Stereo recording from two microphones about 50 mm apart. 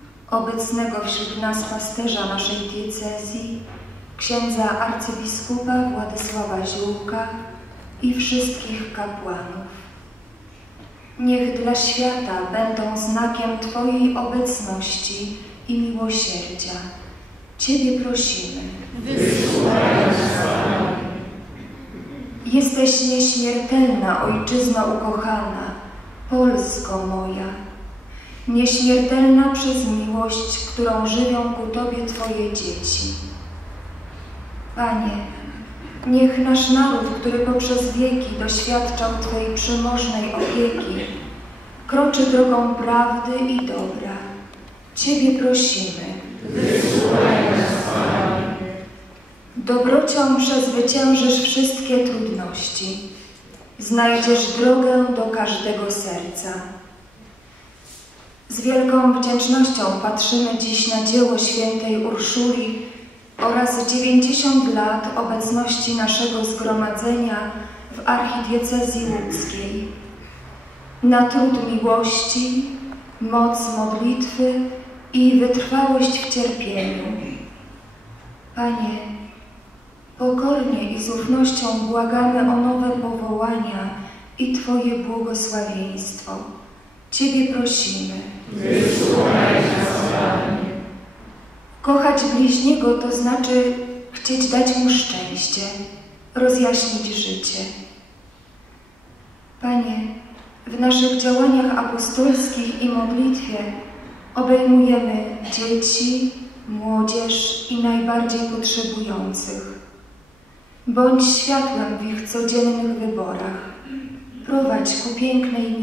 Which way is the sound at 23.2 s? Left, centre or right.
Left.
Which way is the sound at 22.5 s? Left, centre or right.
Left.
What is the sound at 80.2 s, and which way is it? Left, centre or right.
A woman's voice, left.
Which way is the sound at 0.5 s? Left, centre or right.
Left.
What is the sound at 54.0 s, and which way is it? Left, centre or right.
A woman's voice, left.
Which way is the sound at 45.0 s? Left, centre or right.
Left.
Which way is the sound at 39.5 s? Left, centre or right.
Left.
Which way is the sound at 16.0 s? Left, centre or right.
Left.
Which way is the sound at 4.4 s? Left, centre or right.
Left.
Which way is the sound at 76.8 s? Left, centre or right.
Centre.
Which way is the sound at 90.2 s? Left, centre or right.
Centre.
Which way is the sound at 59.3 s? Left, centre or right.
Left.